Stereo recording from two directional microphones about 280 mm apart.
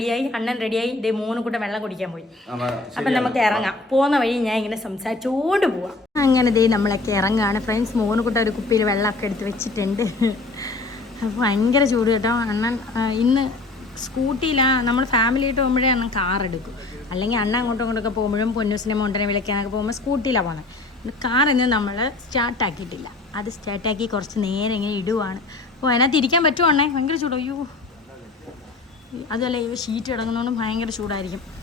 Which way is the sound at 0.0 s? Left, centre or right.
Centre.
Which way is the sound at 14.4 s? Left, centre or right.
Centre.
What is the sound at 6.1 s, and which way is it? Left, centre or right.
A woman's voice, centre.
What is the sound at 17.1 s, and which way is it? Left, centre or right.
A woman's voice, centre.